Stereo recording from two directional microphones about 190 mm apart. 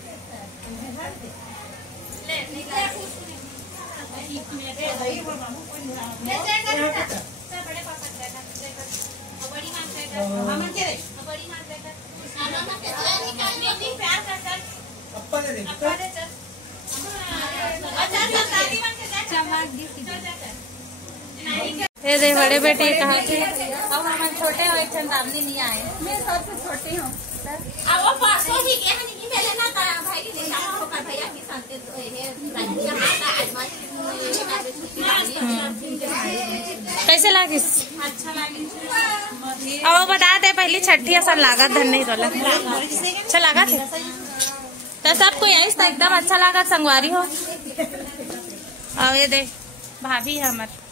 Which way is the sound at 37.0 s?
15° right (ahead or behind).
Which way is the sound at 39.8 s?
5° right (ahead or behind).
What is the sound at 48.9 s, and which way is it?
A woman's voice, 15° right (ahead or behind).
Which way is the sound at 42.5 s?
35° right (ahead or behind).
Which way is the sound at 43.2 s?
20° right (ahead or behind).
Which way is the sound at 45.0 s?
25° right (ahead or behind).